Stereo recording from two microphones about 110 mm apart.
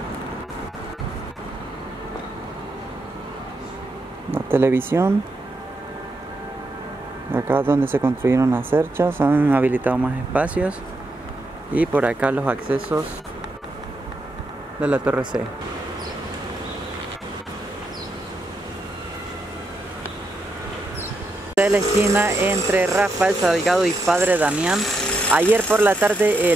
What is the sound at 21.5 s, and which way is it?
Speech, 15° right (ahead or behind).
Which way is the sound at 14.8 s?
15° right (ahead or behind).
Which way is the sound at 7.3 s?
20° right (ahead or behind).